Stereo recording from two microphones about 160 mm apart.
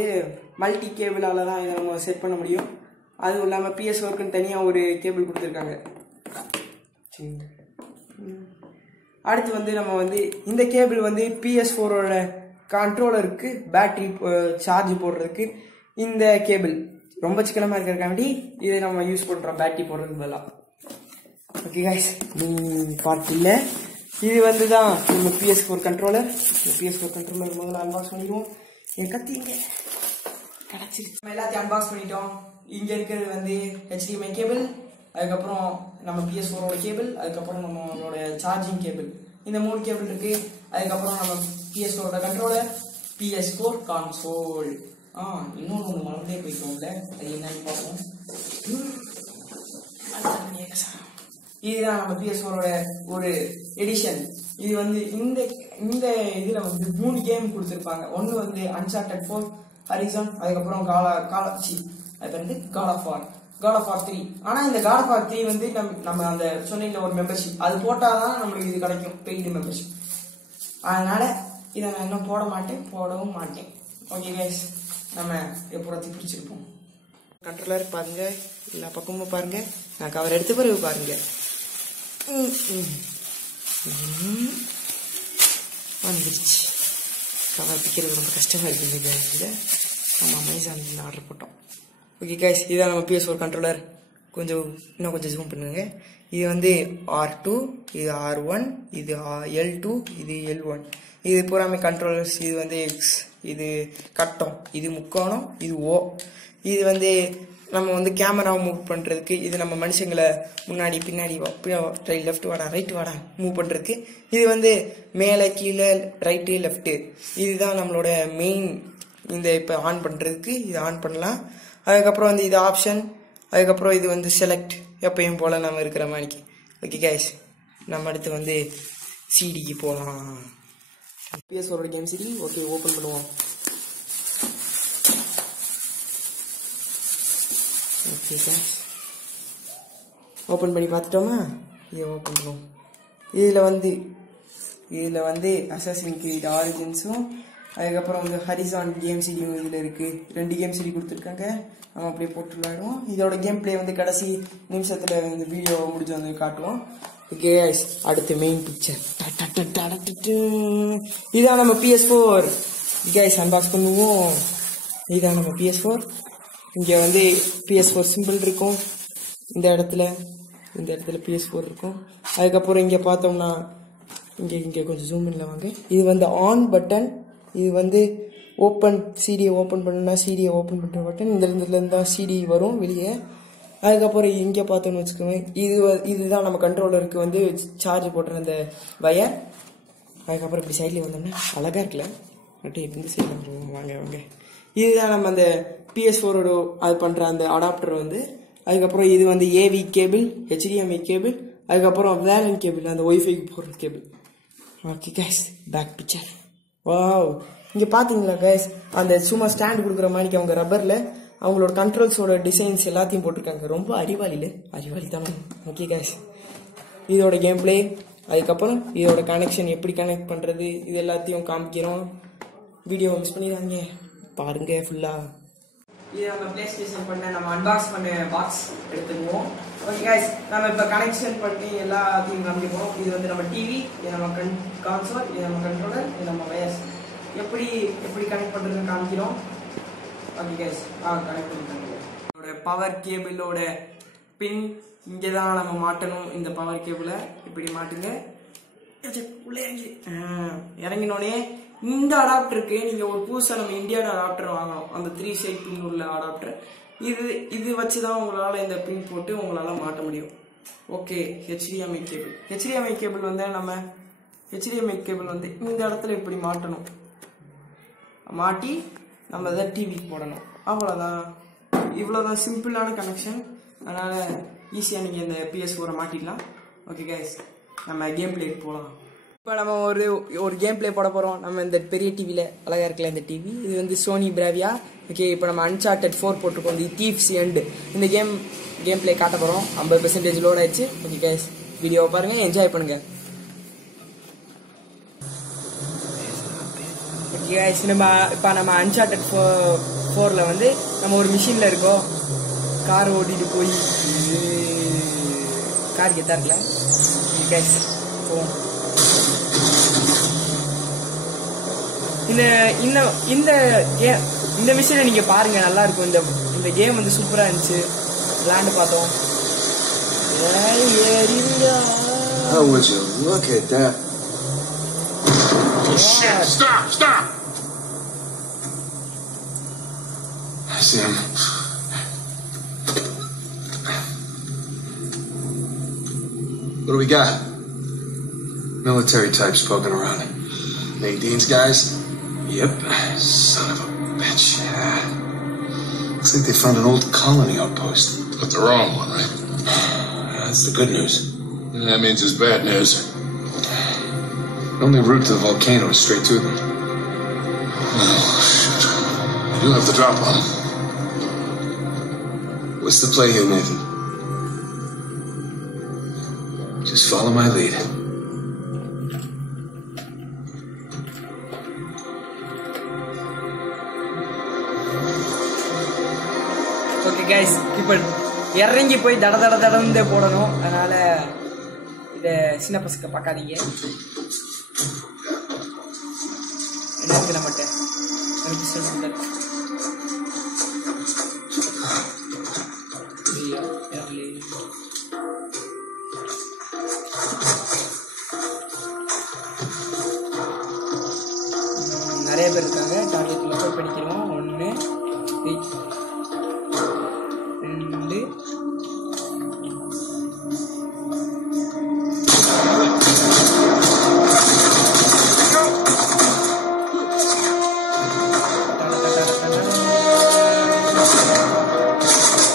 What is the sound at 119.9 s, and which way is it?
A woman's voice, 10° left (ahead or behind).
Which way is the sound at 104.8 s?
5° left (ahead or behind).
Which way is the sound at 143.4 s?
20° left (ahead or behind).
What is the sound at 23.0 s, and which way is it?
A man's voice, 15° left (ahead or behind).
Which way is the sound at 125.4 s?
30° left (ahead or behind).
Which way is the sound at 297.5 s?
50° right (ahead or behind).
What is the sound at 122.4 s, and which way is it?
Speech, 30° left (ahead or behind).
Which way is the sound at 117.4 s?
25° left (ahead or behind).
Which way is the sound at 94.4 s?
Centre (ahead or behind).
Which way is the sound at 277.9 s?
15° left (ahead or behind).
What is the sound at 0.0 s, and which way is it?
A man's voice, 15° left (ahead or behind).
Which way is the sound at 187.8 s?
30° left (ahead or behind).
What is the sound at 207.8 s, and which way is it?
A man's voice, 20° left (ahead or behind).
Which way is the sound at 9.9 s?
Centre (ahead or behind).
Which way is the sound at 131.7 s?
25° left (ahead or behind).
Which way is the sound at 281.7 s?
30° right (ahead or behind).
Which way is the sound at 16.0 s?
20° left (ahead or behind).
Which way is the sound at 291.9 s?
40° right (ahead or behind).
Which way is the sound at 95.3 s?
25° left (ahead or behind).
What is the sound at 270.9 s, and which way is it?
Speech, 25° left (ahead or behind).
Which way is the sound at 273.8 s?
25° left (ahead or behind).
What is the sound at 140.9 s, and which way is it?
Speech, 20° left (ahead or behind).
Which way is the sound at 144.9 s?
15° left (ahead or behind).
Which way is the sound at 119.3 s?
10° left (ahead or behind).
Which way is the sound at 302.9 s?
50° right (ahead or behind).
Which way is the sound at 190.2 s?
40° left (ahead or behind).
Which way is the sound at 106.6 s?
25° left (ahead or behind).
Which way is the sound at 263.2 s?
20° left (ahead or behind).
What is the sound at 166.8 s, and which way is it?
A man's voice, 40° left (ahead or behind).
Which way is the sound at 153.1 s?
20° left (ahead or behind).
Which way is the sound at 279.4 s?
30° right (ahead or behind).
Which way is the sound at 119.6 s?
30° left (ahead or behind).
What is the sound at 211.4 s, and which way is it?
Speech, 25° left (ahead or behind).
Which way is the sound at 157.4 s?
30° left (ahead or behind).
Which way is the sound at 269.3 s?
25° left (ahead or behind).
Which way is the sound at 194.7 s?
45° left (ahead or behind).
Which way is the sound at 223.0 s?
30° left (ahead or behind).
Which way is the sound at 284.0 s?
25° right (ahead or behind).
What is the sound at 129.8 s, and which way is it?
A woman's voice, 15° left (ahead or behind).